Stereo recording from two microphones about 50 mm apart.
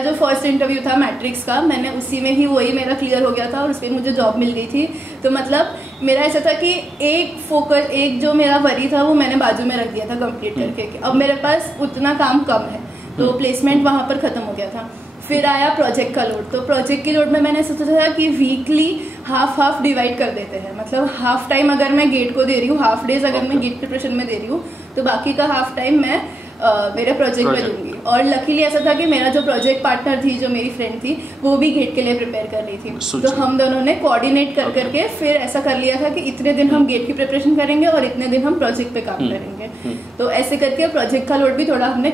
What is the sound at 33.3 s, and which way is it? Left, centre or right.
A woman's voice, right.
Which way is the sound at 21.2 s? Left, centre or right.
Right.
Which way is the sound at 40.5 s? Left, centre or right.
Right.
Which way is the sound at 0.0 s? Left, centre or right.
Right.